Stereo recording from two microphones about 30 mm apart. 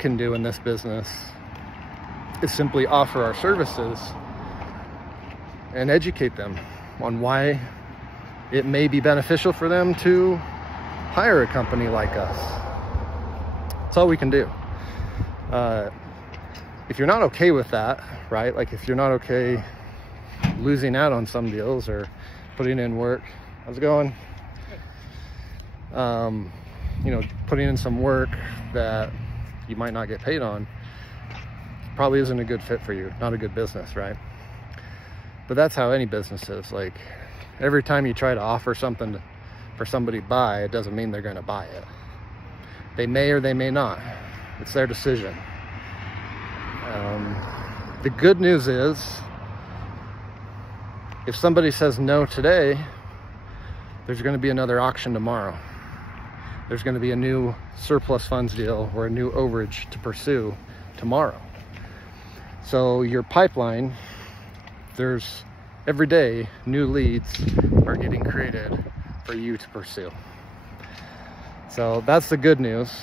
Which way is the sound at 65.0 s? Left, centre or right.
Left.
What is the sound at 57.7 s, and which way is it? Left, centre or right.
Speech, left.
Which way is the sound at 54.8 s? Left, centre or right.
Left.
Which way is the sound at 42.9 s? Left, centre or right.
Left.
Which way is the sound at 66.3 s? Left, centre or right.
Left.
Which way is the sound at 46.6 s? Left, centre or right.
Left.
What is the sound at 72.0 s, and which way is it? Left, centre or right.
Speech, left.